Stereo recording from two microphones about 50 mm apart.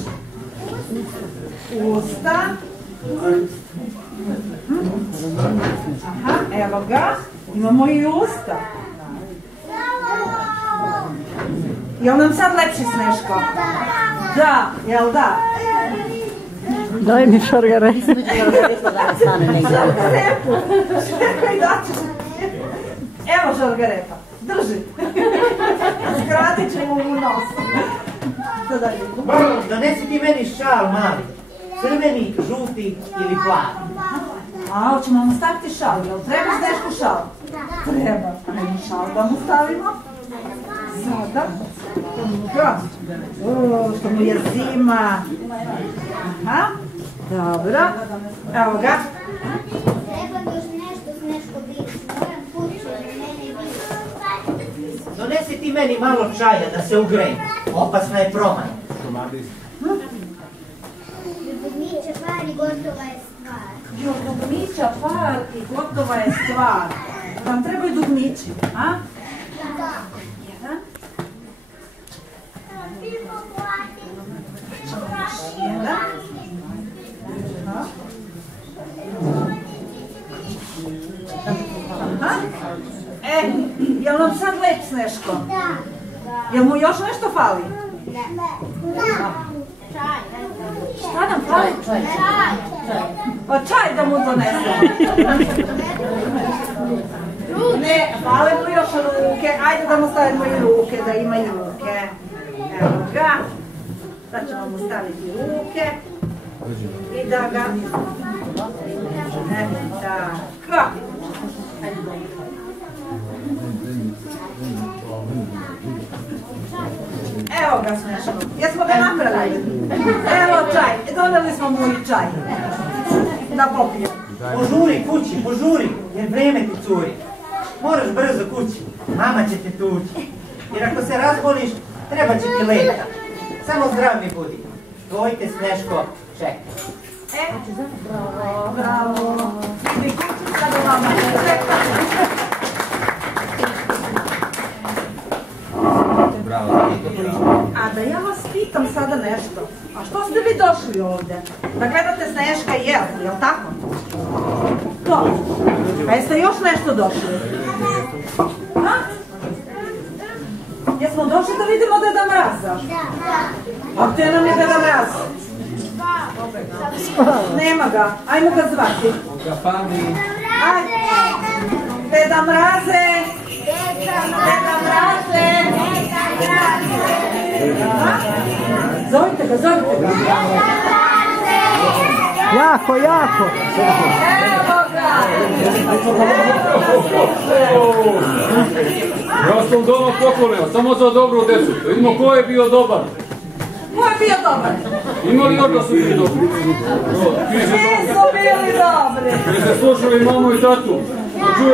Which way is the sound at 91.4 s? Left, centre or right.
Centre.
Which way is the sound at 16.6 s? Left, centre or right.
Left.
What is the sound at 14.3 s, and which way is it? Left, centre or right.
A woman's voice, centre.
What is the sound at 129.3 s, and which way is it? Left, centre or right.
A man's voice, centre.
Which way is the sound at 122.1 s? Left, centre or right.
Centre.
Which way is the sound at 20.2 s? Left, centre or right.
Centre.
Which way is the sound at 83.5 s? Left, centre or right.
Centre.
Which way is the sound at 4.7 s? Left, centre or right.
Left.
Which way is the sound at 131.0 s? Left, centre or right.
Right.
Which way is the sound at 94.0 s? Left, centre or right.
Left.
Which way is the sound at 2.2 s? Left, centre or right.
Centre.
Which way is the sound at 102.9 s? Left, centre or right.
Centre.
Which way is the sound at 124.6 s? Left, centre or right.
Right.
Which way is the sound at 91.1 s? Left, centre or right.
Centre.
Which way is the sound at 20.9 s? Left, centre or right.
Left.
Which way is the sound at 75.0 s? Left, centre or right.
Left.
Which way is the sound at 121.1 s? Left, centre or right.
Right.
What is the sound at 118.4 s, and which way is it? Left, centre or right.
Speech, right.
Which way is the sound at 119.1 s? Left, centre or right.
Centre.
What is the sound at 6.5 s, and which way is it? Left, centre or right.
Speech, centre.